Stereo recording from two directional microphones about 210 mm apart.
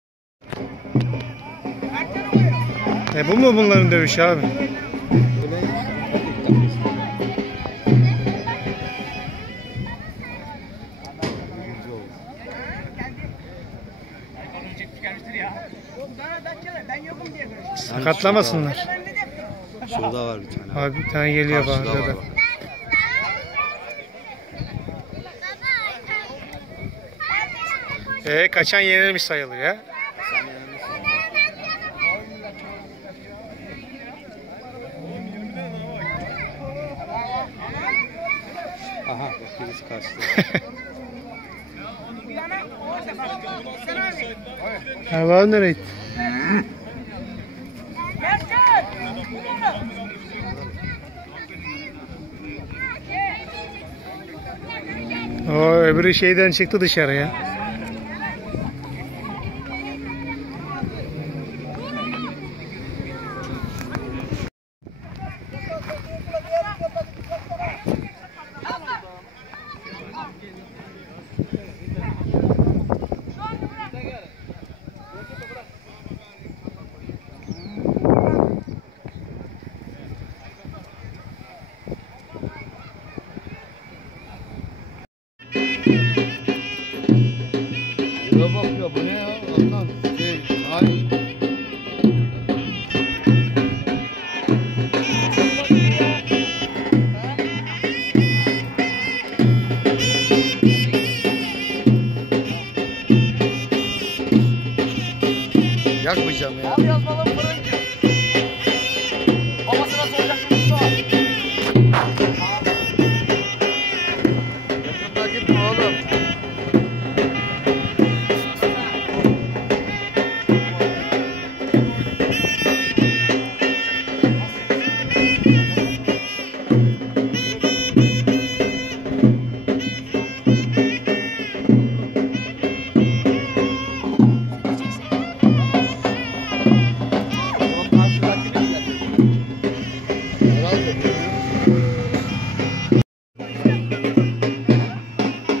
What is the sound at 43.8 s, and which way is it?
Speech, 40° left (ahead or behind).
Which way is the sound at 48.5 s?
50° left (ahead or behind).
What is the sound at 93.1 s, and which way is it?
Music, 50° right (ahead or behind).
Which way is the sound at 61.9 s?
25° left (ahead or behind).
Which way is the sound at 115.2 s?
35° right (ahead or behind).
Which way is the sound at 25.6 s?
50° left (ahead or behind).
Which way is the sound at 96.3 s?
40° right (ahead or behind).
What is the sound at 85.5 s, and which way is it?
Music, 50° right (ahead or behind).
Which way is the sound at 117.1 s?
35° right (ahead or behind).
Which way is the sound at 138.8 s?
35° right (ahead or behind).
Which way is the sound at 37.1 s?
45° left (ahead or behind).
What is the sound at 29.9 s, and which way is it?
Children playing, 45° left (ahead or behind).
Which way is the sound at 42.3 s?
50° left (ahead or behind).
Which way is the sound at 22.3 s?
50° left (ahead or behind).